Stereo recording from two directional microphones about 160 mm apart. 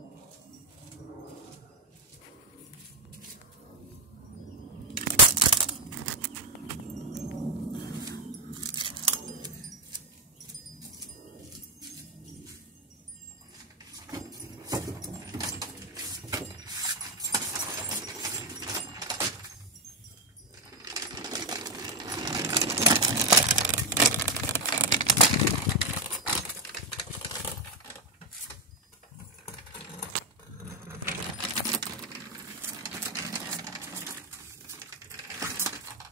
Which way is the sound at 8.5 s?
25° right (ahead or behind).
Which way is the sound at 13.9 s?
20° right (ahead or behind).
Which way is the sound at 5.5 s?
35° right (ahead or behind).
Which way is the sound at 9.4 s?
30° right (ahead or behind).